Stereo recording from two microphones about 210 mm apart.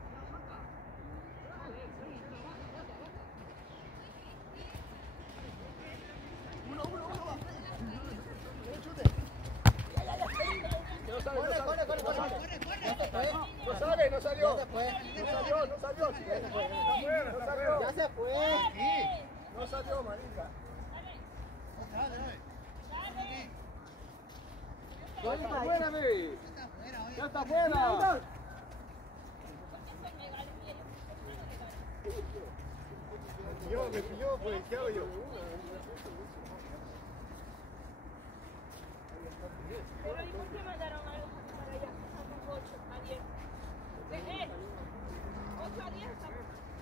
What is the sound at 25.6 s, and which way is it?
Speech, 20° left (ahead or behind).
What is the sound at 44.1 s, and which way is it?
Speech, centre (ahead or behind).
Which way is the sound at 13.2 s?
20° right (ahead or behind).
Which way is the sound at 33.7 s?
5° right (ahead or behind).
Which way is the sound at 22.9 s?
25° right (ahead or behind).